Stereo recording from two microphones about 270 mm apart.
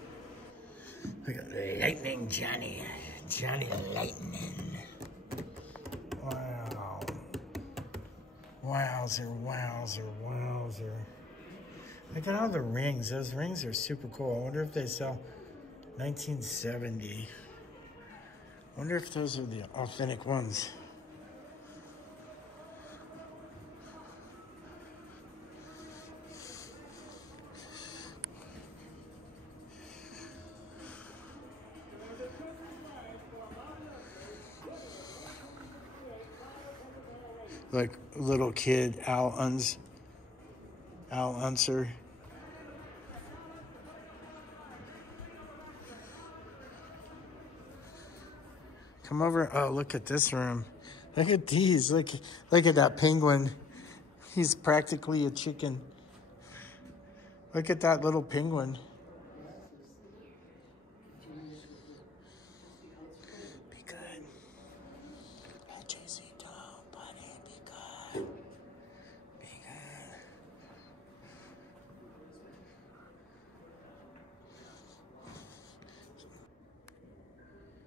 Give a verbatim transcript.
We got Lightning Johnny. Johnny Lightning. Wow. Wowzer, wowzer, wowzer. I got all the rings. Those rings are super cool. I wonder if they sell nineteen seventy. I wonder if those are the authentic ones. Like little kid Al Uns, Al Unser. Come over. Oh, look at this room. Look at these. Look, look at that penguin. He's practically a chicken. Look at that little penguin. Be good. Hey, J C, don't, buddy. Be good. Be good.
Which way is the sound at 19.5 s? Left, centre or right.
Centre.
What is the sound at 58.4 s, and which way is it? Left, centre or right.
A man's voice, centre.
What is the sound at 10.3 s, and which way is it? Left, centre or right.
Speech, centre.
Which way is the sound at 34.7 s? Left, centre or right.
Centre.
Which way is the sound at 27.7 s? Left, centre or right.
Centre.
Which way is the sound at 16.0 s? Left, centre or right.
Centre.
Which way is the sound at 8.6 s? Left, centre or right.
Centre.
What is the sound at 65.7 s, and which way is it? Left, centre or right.
Whispering, centre.